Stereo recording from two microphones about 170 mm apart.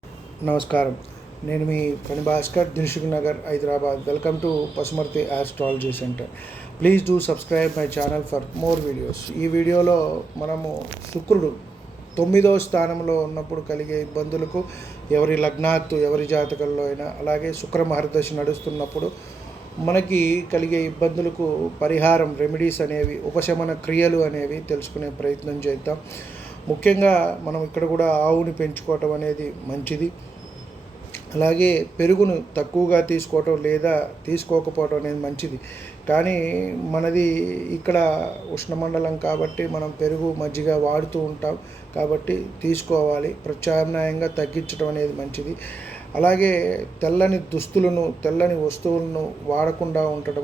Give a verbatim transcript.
నమస్కారం, నేను మీ కని Bhaskar, Dilsukh Nagar, Hyderabad. Welcome to Pasumarthi astrology centre. Please do subscribe my channel for more videos. ఈ వీడియోలో మనము శుక్రుడు తొమ్మిదవ స్థానంలో ఉన్నప్పుడు కలిగే ఇబ్బందులకు ఎవరి లగ్నాత్తు ఎవరి జాతకంలో అయినా, అలాగే శుక్ర మహర్దశ నడుస్తున్నప్పుడు మనకి కలిగే ఇబ్బందులకు పరిహారం, రెమెడీస్ అనేవి, ఉపశమన క్రియలు అనేవి తెలుసుకునే ప్రయత్నం చేద్దాం. ముఖ్యంగా మనం ఇక్కడ కూడా ఆవుని పెంచుకోవటం అనేది మంచిది. అలాగే పెరుగును తక్కువగా తీసుకోవటం లేదా తీసుకోకపోవటం అనేది మంచిది. కానీ మనది ఇక్కడ ఉష్ణమండలం కాబట్టి మనం పెరుగు మజ్జిగ వాడుతూ ఉంటాం కాబట్టి తీసుకోవాలి. ప్రత్యామ్నాయంగా తగ్గించడం అనేది మంచిది. అలాగే తెల్లని దుస్తులను, తెల్లని వస్తువులను వాడకుండా ఉండటం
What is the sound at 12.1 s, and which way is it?
Speech, 15° left (ahead or behind).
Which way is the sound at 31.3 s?
10° left (ahead or behind).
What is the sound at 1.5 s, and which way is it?
Speech, 10° left (ahead or behind).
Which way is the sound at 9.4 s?
20° left (ahead or behind).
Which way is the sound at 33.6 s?
10° left (ahead or behind).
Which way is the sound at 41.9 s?
15° left (ahead or behind).